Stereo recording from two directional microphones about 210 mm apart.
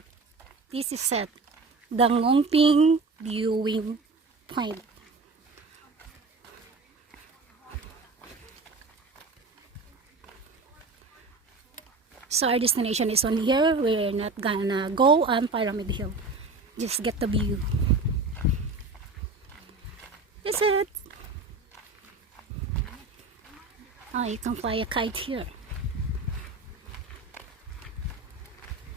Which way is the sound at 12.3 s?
30° right (ahead or behind).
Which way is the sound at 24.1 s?
35° right (ahead or behind).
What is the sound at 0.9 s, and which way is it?
Speech, 30° right (ahead or behind).